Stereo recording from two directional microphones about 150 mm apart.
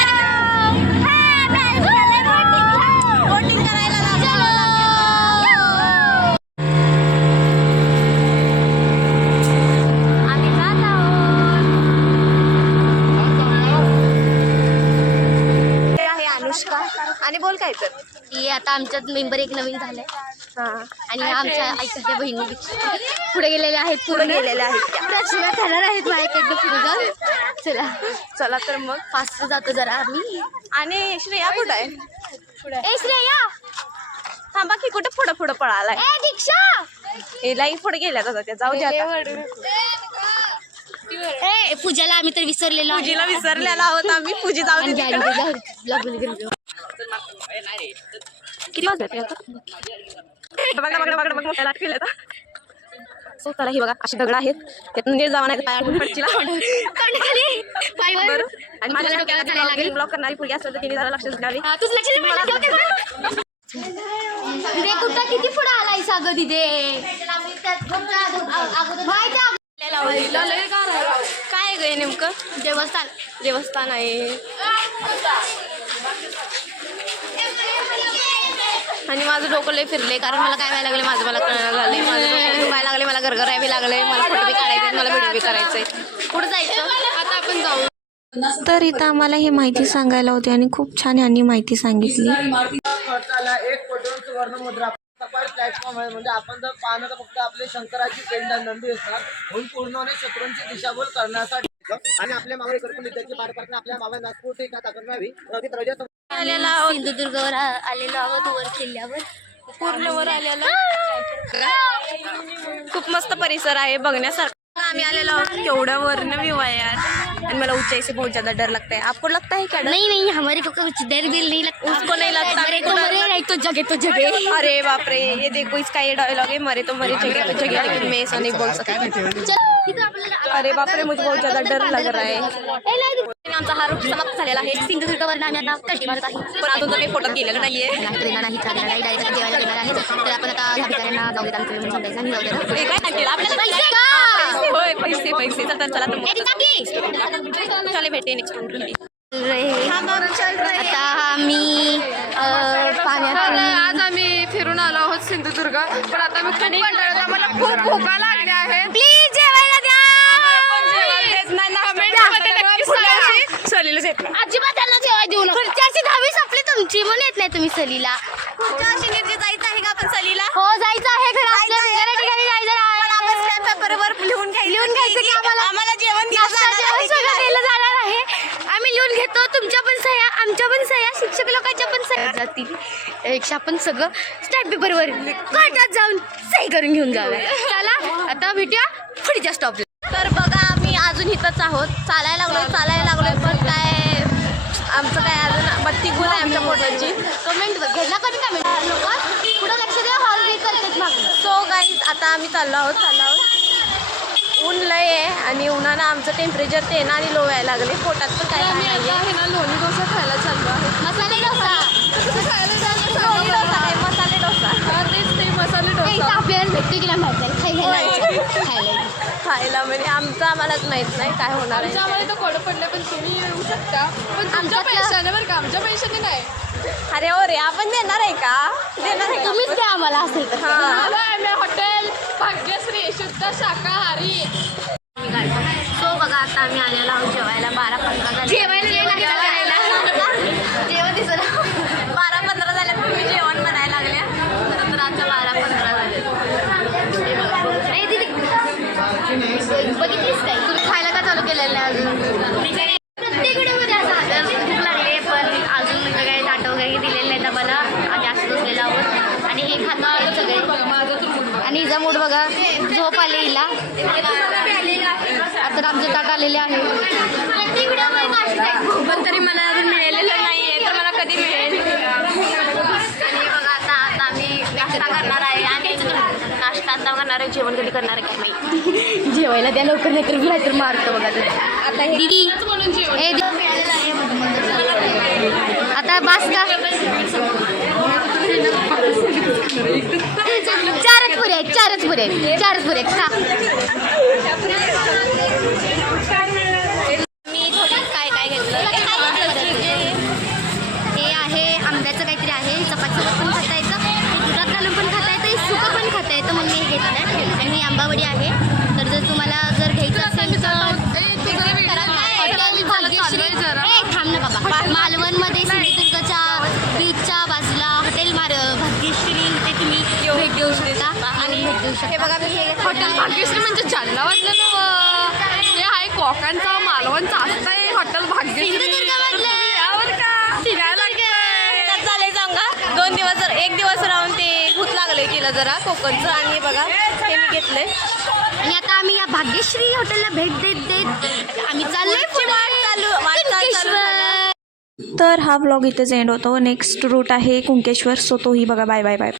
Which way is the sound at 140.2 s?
25° left (ahead or behind).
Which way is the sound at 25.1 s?
20° left (ahead or behind).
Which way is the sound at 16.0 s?
20° right (ahead or behind).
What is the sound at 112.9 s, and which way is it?
A woman's voice, centre (ahead or behind).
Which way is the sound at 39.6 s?
60° right (ahead or behind).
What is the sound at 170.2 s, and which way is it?
A woman's voice, 35° left (ahead or behind).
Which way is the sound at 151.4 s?
5° right (ahead or behind).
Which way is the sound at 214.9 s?
20° left (ahead or behind).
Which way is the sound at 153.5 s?
35° right (ahead or behind).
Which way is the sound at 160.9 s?
10° right (ahead or behind).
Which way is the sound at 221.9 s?
15° left (ahead or behind).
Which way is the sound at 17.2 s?
20° right (ahead or behind).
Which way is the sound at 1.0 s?
15° right (ahead or behind).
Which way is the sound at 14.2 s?
70° right (ahead or behind).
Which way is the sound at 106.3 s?
5° right (ahead or behind).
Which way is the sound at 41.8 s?
50° left (ahead or behind).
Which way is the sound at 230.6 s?
10° right (ahead or behind).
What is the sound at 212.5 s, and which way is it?
Vehicle, 15° left (ahead or behind).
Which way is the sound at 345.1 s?
90° right.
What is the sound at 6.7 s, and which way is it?
Vehicle, 60° right (ahead or behind).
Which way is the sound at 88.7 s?
90° right.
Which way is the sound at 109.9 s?
25° right (ahead or behind).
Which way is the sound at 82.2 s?
30° left (ahead or behind).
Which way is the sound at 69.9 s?
15° right (ahead or behind).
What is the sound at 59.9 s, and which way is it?
A woman's voice, 10° right (ahead or behind).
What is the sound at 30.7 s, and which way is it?
Speech, 10° right (ahead or behind).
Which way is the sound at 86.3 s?
5° left (ahead or behind).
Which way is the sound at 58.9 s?
90° right.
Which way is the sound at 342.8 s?
10° right (ahead or behind).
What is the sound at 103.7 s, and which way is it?
Speech, 55° left (ahead or behind).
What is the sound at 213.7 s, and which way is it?
Vehicle, 5° right (ahead or behind).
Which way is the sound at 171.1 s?
5° left (ahead or behind).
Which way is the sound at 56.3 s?
50° right (ahead or behind).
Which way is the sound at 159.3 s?
25° left (ahead or behind).